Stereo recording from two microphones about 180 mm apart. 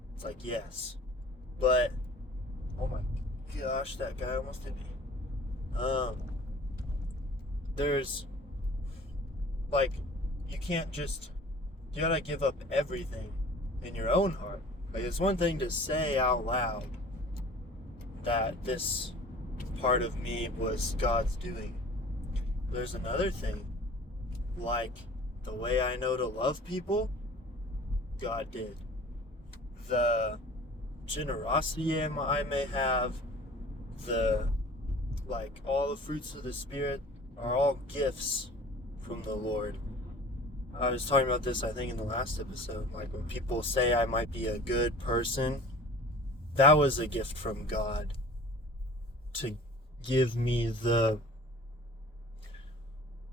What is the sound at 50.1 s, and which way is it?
Speech, 25° left (ahead or behind).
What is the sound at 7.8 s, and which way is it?
Speech, 25° left (ahead or behind).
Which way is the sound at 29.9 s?
35° left (ahead or behind).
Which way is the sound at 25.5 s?
30° left (ahead or behind).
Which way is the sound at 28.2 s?
30° left (ahead or behind).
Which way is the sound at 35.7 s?
25° left (ahead or behind).